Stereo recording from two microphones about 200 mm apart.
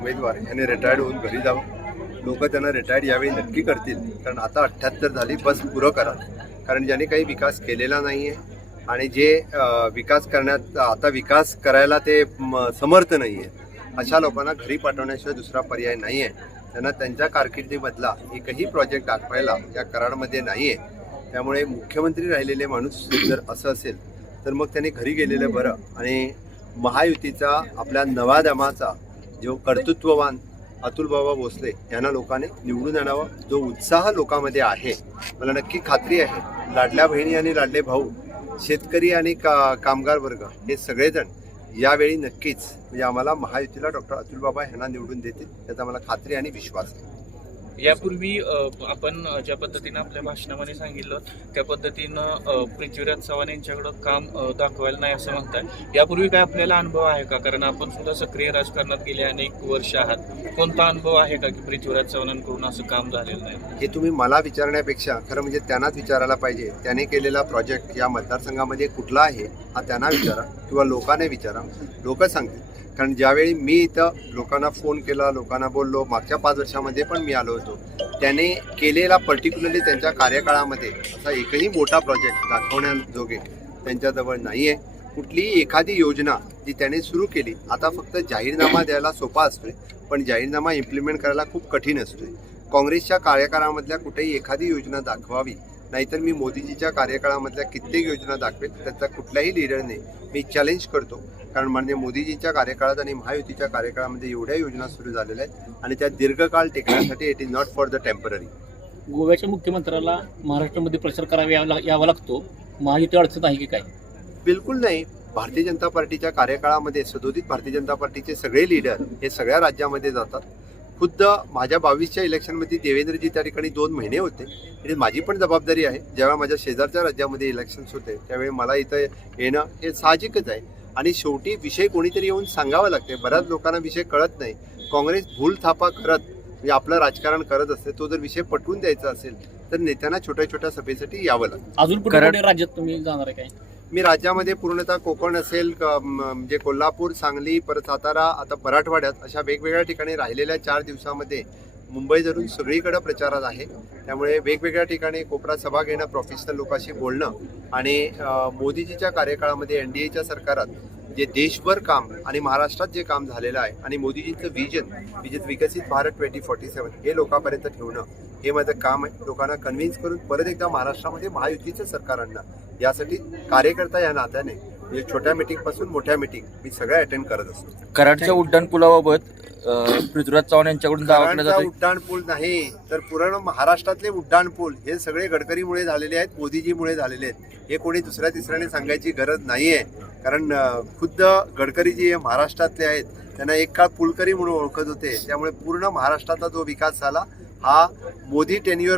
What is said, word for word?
उमेदवार यांनी रिटायर्ड होऊन घरी जावं. लोक त्यांना रिटायर्ड यावेळी नक्की करतील, कारण आता अठ्ठ्याहत्तर झाली, बस पुरं करा. कारण ज्यांनी काही विकास केलेला नाही आहे आणि जे विकास करण्यात आता विकास करायला ते समर्थ नाही आहे, अशा लोकांना घरी पाठवण्याशिवाय दुसरा पर्याय नाही आहे. त्यांना त्यांच्या कारकिर्दीमधला एकही प्रोजेक्ट दाखवायला या कराडमध्ये नाही आहे. त्यामुळे मुख्यमंत्री राहिलेले माणूस जर असं असेल तर मग त्यांनी घरी गेलेलं बरं. आणि महायुतीचा आपल्या नवा दमाचा जो कर्तृत्ववान अतुलबाबा भोसले यांना लोकांनी निवडून आणावं. जो उत्साह लोकांमध्ये आहे, मला नक्की खात्री आहे लाडल्या बहिणी आणि लाडले भाऊ, शेतकरी आणि का कामगार वर्ग हे सगळेजण यावेळी नक्कीच म्हणजे आम्हाला महायुतीला डॉक्टर अतुलबाबा यांना निवडून देतील याचा मला खात्री आणि विश्वास आहे. यापूर्वी आपण ज्या पद्धतीनं आपल्या भाषणामध्ये सांगितलं त्या पद्धतीनं पृथ्वीराज चव्हाण यांच्याकडं काम दाखवायला नाही असं म्हणताय. यापूर्वी काय आपल्याला अनुभव आहे का? कारण आपण सुद्धा सक्रिय राजकारणात गेले अनेक वर्ष आहात. कोणता अनुभव आहे का की पृथ्वीराज चव्हाणांकडून असं काम झालेलं नाही? हे तुम्ही मला विचारण्यापेक्षा खरं म्हणजे त्यांनाच विचारायला पाहिजे. त्याने केलेला प्रोजेक्ट या मतदारसंघामध्ये कुठला आहे हा त्यांना विचारा किंवा लोकांना विचारा, लोक सांगतील. कारण ज्यावेळी मी इथं लोकांना फोन केला, लोकांना बोललो, मागच्या पाच वर्षामध्ये पण मी आलो होतो, त्याने केलेला पर्टिक्युलरली त्यांच्या कार्यकाळामध्ये असा एकही मोठा प्रोजेक्ट दाखवण्याजोगे त्यांच्याजवळ नाही आहे. कुठलीही एखादी योजना जी त्याने सुरू केली, आता फक्त जाहीरनामा द्यायला सोपा असतोय पण जाहीरनामा इम्प्लिमेंट करायला खूप कठीण असतोय. काँग्रेसच्या कार्यकाळामधल्या कुठेही एखादी योजना दाखवावी, नाहीतर मी मोदीजीच्या कार्यकाळामधल्या कित्येक योजना दाखवेल. त्याचा कुठल्याही लिडरने मी चॅलेंज करतो, कारण म्हणजे मोदीजींच्या कार्यकाळात आणि महायुतीच्या कार्यकाळामध्ये एवढ्या योजना सुरू झालेल्या आहेत आणि त्या दीर्घकाळ टिकण्यासाठी it is not for the temporary. गोव्याच्या मुख्यमंत्र्याला महाराष्ट्रामध्ये प्रचार करावा यावा लागतो, महायुती अडचण आहे की काय? बिलकुल नाही. भारतीय जनता पार्टीच्या कार्यकाळामध्ये सदोदित भारतीय जनता पार्टीचे सगळे लीडर हे सगळ्या राज्यामध्ये जातात. खुद्द माझ्या बावीसच्या इलेक्शनमध्ये देवेंद्रजी त्या ठिकाणी दोन महिने होते. आणि माझी पण जबाबदारी आहे, जेव्हा माझ्या शेजारच्या राज्यामध्ये इलेक्शन्स होते त्यावेळी मला इथं येणं हे साहजिकच आहे. आणि शेवटी विषय कोणीतरी येऊन सांगावं लागते. बऱ्याच लोकांना विषय कळत नाही. काँग्रेस भूल थापा करत म्हणजे आपलं राजकारण करत असते. तो जर विषय पटवून द्यायचा असेल तर नेत्यांना छोट्या छोट्या सभेसाठी यावं लागतं. अजून कुठे राज्यात तुम्ही जाणार आहे काय? मी राज्यामध्ये पूर्णतः कोकण असेल, म्हणजे कोल्हापूर, सांगली, परत सातारा, आता मराठवाड्यात अशा वेगवेगळ्या ठिकाणी राहिलेल्या चार दिवसामध्ये मुंबई धरून सगळीकडे प्रचारात आहे. त्यामुळे वेगवेगळ्या ठिकाणी कोपरा सभा घेणं, प्रोफेशनल लोकांशी बोलणं आणि मोदीजीच्या कार्यकाळामध्ये एन डी एच्या सरकारात जे देशभर काम आणि महाराष्ट्रात जे काम झालेलं आहे आणि मोदीजींचं व्हिजन विजित विकसित भारत ट्वेंटी फोर्टी सेवन हे लोकांपर्यंत ठेवणं हे माझं काम आहे. लोकांना कन्व्हिन्स करून परत एकदा महाराष्ट्रामध्ये महायुतीचं सरकार आणणं, यासाठी कार्यकर्ता या नात्याने म्हणजे छोट्या मीटिंगपासून मोठ्या मीटिंग मी सगळ्या अटेंड करत असतो. कराडच्या उड्डाण पुलाबाबत पृथ्वीराज चव्हाण यांच्याकडून दावा केला जातो. उड्डाण पूल नाही तर पूर्ण महाराष्ट्रातले उड्डाण पूल हे सगळे गडकरीमुळे झालेले आहेत, मोदीजीमुळे झालेले आहेत. हे कोणी दुसऱ्या तिसऱ्याने सांगायची गरज नाही आहे. कारण खुद्द गडकरीजी हे महाराष्ट्रातले आहेत. त्यांना एक काळ पुलकरी म्हणून ओळखत होते. त्यामुळे पूर्ण महाराष्ट्राचा जो विकास झाला हा मोदी टेन्युअर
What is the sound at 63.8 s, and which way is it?
Speech, 5° left (ahead or behind).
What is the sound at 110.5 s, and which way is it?
Speech, 25° right (ahead or behind).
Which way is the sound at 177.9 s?
10° right (ahead or behind).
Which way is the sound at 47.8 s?
40° right (ahead or behind).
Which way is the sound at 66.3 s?
5° left (ahead or behind).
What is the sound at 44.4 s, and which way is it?
A man's voice, 10° left (ahead or behind).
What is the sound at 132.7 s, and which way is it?
Speech, 5° left (ahead or behind).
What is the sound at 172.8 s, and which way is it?
A man's voice, 5° left (ahead or behind).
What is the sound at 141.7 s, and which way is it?
A man's voice, 30° right (ahead or behind).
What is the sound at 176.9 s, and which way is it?
Speech, 10° left (ahead or behind).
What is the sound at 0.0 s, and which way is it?
A man's voice, 10° left (ahead or behind).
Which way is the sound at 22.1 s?
10° left (ahead or behind).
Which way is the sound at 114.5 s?
10° left (ahead or behind).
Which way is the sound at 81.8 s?
Centre (ahead or behind).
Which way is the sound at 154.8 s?
5° left (ahead or behind).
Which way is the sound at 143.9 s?
10° left (ahead or behind).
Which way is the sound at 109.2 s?
30° right (ahead or behind).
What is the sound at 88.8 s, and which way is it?
A man's voice, 5° left (ahead or behind).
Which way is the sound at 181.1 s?
5° left (ahead or behind).